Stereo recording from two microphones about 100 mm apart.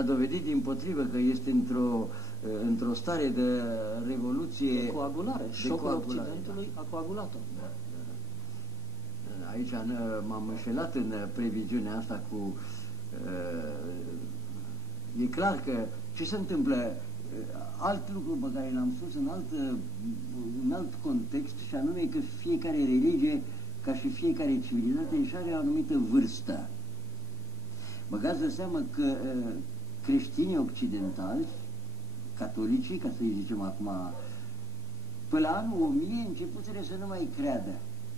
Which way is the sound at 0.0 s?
30° left (ahead or behind).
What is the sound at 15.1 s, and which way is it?
A man's voice, 30° left (ahead or behind).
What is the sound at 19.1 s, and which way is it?
Speech, 30° left (ahead or behind).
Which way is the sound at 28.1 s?
30° left (ahead or behind).